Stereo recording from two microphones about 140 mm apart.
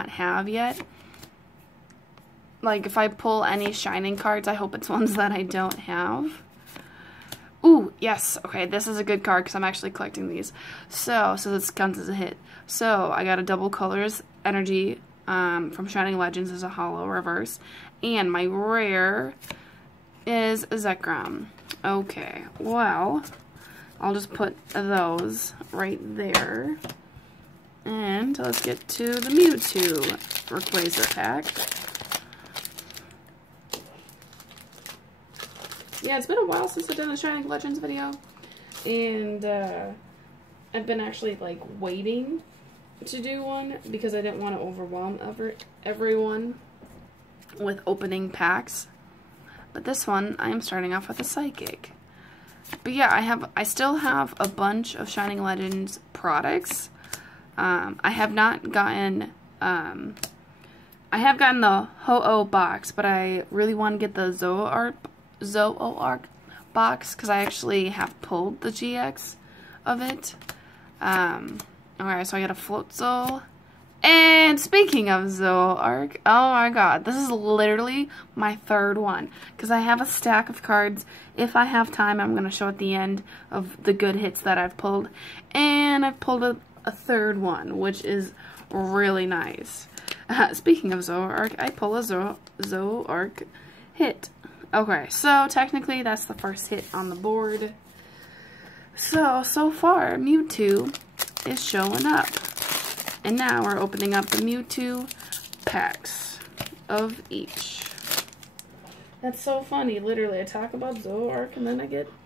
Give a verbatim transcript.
have yet. Like, if I pull any Shining cards, I hope it's ones that I don't have. Ooh, yes. Okay, this is a good card because I'm actually collecting these. So, so this counts as a hit. So, I got a double colors energy um, from Shining Legends as a holo reverse. And my rare is Zekrom. Okay, well, I'll just put those right there. And let's get to the Mewtwo Rayquaza pack. Yeah, it's been a while since I've done a Shining Legends video, and uh, I've been actually, like, waiting to do one because I didn't want to overwhelm ever everyone with opening packs. But this one, I am starting off with a Psychic. But yeah, I have, I still have a bunch of Shining Legends products. Um, I have not gotten, um, I have gotten the Ho-Oh box, but I really want to get the Zoroark Zoroark box because I actually have pulled the G X of it. Um, Alright, so I got a Floatzel. And speaking of Zoroark, oh my god, this is literally my third one because I have a stack of cards. If I have time, I'm going to show at the end of the good hits that I've pulled. And I've pulled a, a third one, which is really nice. Uh, speaking of Zoroark, I pull a Zoro Zoroark hit. Okay, so technically that's the first hit on the board. So, so far, Mewtwo is showing up. And now we're opening up the Mewtwo packs of each. That's so funny, literally. I talk about Zoroark and then I get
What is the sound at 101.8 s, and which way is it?
Speech, 20° left (ahead or behind).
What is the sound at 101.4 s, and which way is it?
Speech, centre (ahead or behind).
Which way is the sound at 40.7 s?
45° right (ahead or behind).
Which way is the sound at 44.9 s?
40° right (ahead or behind).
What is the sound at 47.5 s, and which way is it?
A woman's voice, 5° right (ahead or behind).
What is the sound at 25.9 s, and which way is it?
Speech, 15° right (ahead or behind).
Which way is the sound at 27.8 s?
15° right (ahead or behind).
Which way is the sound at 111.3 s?
45° right (ahead or behind).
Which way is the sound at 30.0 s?
30° left (ahead or behind).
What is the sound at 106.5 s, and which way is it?
Crumpling, 10° left (ahead or behind).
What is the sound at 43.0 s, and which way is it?
Speech, 40° right (ahead or behind).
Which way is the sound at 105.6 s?
Centre (ahead or behind).